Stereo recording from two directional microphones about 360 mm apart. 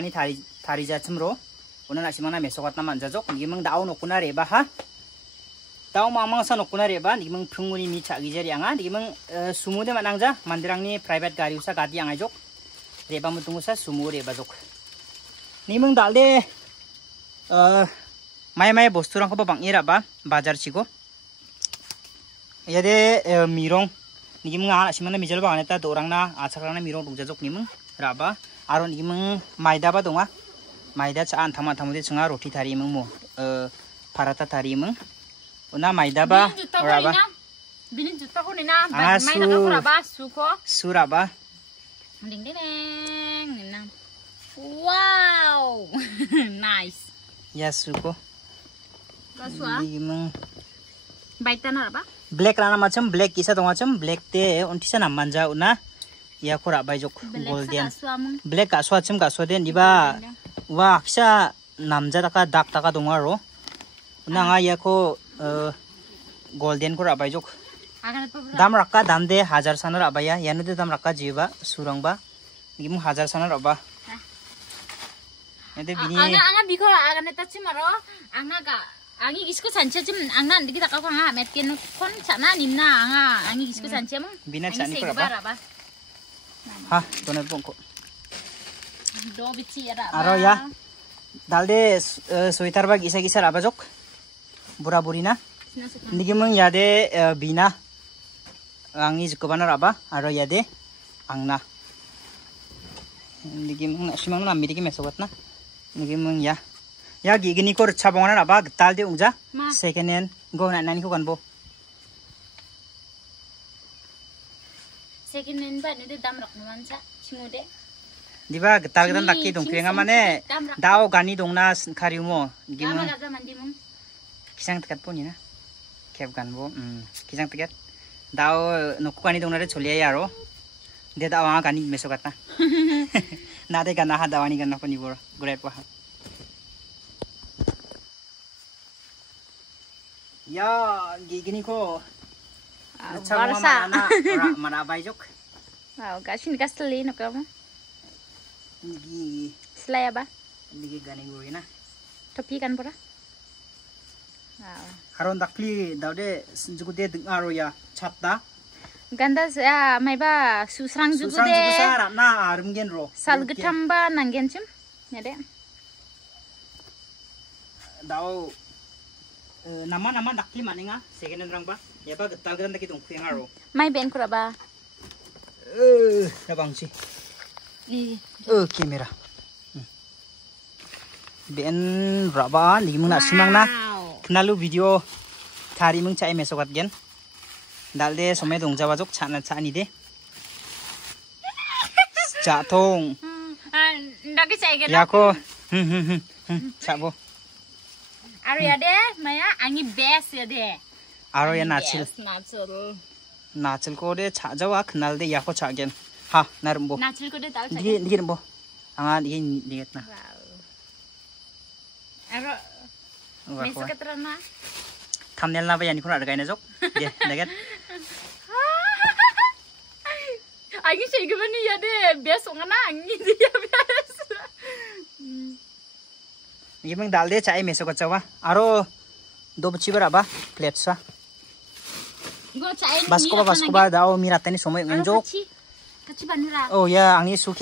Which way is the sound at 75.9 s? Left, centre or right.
Centre.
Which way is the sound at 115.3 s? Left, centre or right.
Centre.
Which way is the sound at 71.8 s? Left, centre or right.
Centre.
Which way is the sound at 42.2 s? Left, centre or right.
Centre.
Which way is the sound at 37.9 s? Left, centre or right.
Centre.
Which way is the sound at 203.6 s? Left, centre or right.
Centre.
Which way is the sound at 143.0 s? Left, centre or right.
Centre.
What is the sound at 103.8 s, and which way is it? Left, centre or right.
Speech, centre.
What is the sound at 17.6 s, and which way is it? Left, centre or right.
Speech, centre.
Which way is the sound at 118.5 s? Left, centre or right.
Centre.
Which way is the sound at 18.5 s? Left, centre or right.
Centre.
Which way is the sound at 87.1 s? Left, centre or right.
Left.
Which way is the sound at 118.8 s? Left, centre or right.
Centre.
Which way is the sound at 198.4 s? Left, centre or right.
Centre.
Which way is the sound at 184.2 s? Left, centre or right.
Centre.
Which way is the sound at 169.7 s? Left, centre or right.
Centre.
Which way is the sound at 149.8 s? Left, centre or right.
Centre.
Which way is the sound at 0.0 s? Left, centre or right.
Centre.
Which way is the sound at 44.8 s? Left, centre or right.
Centre.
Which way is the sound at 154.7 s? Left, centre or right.
Centre.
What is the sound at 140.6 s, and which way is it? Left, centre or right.
Speech, centre.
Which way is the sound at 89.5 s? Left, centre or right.
Centre.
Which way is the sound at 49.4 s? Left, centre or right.
Centre.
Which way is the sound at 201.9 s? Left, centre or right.
Centre.